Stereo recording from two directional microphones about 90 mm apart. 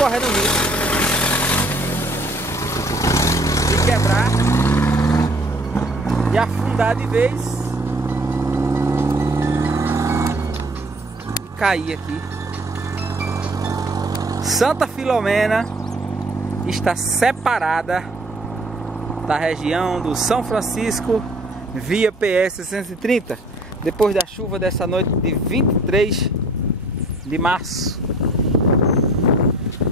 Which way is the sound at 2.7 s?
35° left (ahead or behind).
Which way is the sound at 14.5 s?
Centre (ahead or behind).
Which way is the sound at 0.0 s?
10° left (ahead or behind).